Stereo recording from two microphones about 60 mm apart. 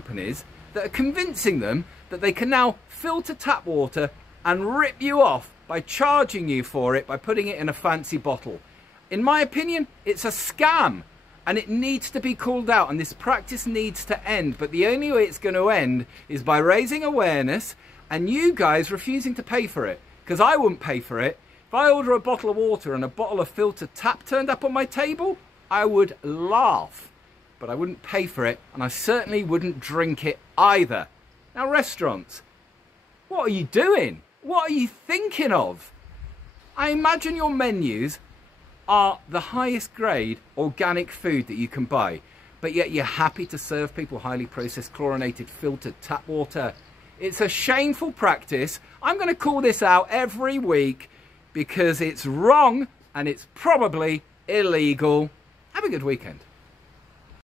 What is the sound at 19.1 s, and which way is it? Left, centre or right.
Speech, centre.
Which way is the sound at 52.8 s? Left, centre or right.
Right.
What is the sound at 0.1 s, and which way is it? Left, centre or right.
Speech, centre.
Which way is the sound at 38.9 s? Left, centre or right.
Centre.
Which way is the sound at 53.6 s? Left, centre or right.
Centre.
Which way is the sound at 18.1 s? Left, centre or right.
Centre.